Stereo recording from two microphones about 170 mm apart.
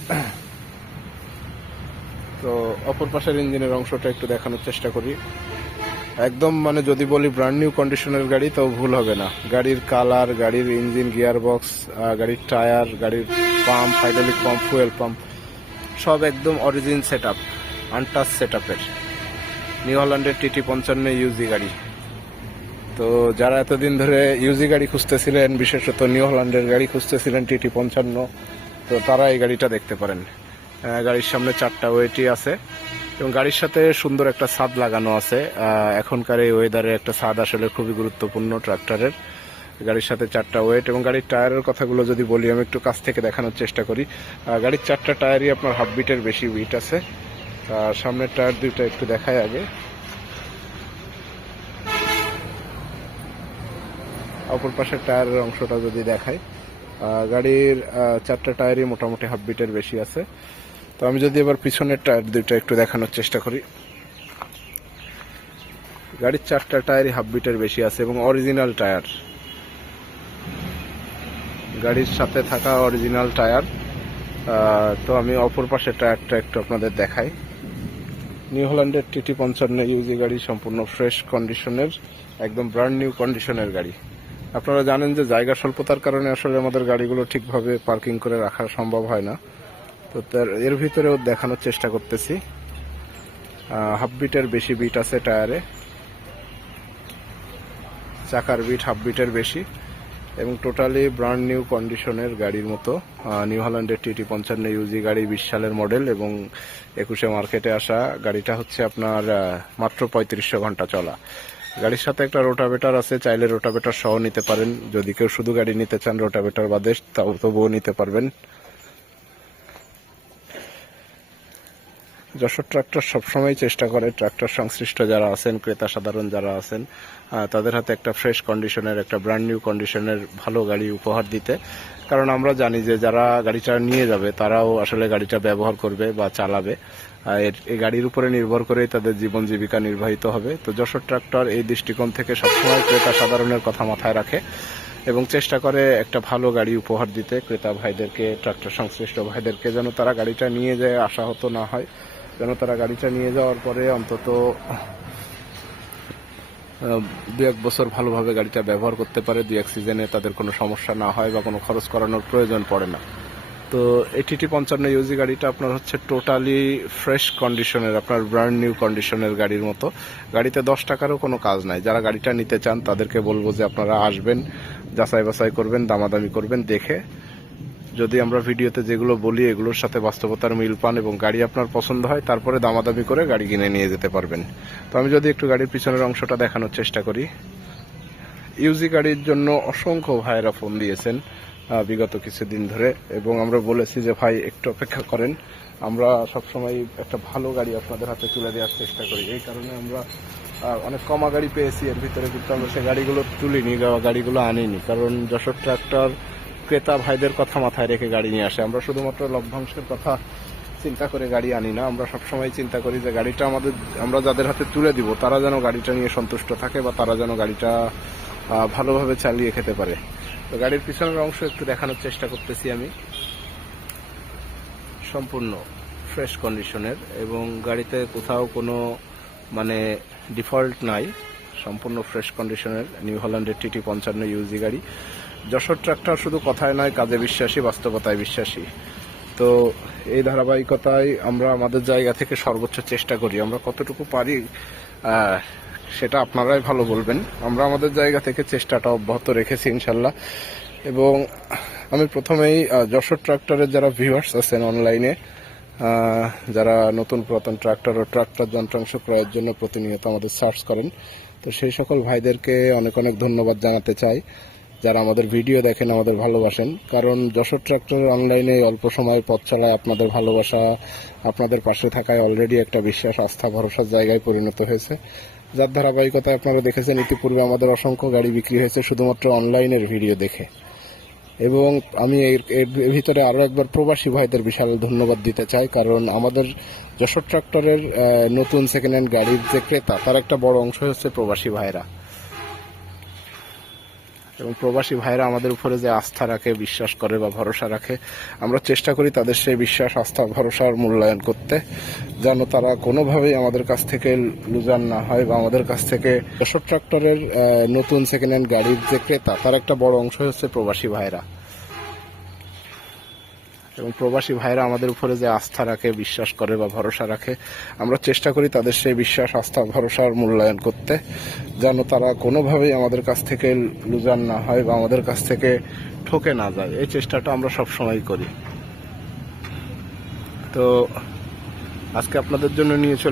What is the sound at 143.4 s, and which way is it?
Speech, 10° right (ahead or behind).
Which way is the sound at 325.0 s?
10° left (ahead or behind).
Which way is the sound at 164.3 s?
10° right (ahead or behind).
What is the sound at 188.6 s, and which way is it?
Speech, 10° left (ahead or behind).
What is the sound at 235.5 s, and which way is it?
Speech, 10° right (ahead or behind).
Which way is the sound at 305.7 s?
10° left (ahead or behind).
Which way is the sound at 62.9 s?
20° left (ahead or behind).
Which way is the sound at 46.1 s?
10° left (ahead or behind).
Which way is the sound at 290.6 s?
40° left (ahead or behind).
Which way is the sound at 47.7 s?
Centre (ahead or behind).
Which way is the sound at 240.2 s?
40° right (ahead or behind).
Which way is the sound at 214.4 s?
10° right (ahead or behind).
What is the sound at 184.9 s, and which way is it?
Speech, 15° left (ahead or behind).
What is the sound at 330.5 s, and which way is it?
Speech, centre (ahead or behind).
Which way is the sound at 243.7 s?
15° left (ahead or behind).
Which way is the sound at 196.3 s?
20° left (ahead or behind).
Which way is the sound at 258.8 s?
60° left (ahead or behind).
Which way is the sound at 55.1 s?
25° right (ahead or behind).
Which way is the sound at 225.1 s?
35° right (ahead or behind).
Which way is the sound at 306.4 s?
55° left (ahead or behind).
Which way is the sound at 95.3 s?
10° right (ahead or behind).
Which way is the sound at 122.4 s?
10° right (ahead or behind).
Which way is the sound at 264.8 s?
60° left (ahead or behind).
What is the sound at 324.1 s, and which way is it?
Speech, 15° right (ahead or behind).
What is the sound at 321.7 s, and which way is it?
Speech, 45° right (ahead or behind).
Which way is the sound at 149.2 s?
20° left (ahead or behind).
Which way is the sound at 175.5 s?
5° left (ahead or behind).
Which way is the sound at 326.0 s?
Centre (ahead or behind).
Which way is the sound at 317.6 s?
10° left (ahead or behind).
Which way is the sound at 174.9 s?
15° left (ahead or behind).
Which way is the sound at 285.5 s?
60° left (ahead or behind).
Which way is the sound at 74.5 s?
10° left (ahead or behind).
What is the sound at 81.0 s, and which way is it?
Speech, 15° left (ahead or behind).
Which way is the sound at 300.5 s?
15° right (ahead or behind).